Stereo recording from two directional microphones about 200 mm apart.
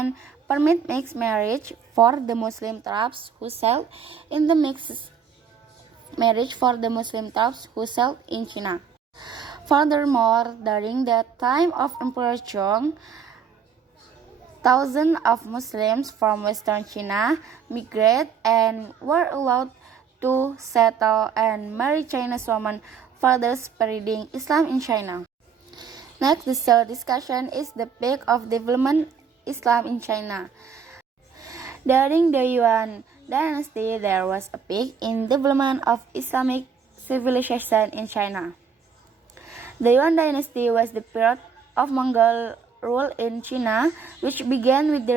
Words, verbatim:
permit mixed marriage for the Muslim tribes who settled in the mixed marriage for the Muslim tribes who settled in China. Furthermore, during the time of Emperor Zhong, thousands of Muslims from Western China migrated and were allowed to settle and marry Chinese women, further spreading Islam in China. Next, the third discussion is the peak of development Islam in China. During the Yuan dynasty, there was a peak in development of Islamic civilization in China. The Yuan dynasty was the period of Mongol rule in China, which began with the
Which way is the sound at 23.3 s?
15° right (ahead or behind).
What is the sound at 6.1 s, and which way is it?
Speech, 25° right (ahead or behind).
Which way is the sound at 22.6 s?
5° right (ahead or behind).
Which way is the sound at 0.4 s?
10° right (ahead or behind).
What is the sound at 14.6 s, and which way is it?
A woman's voice, 15° right (ahead or behind).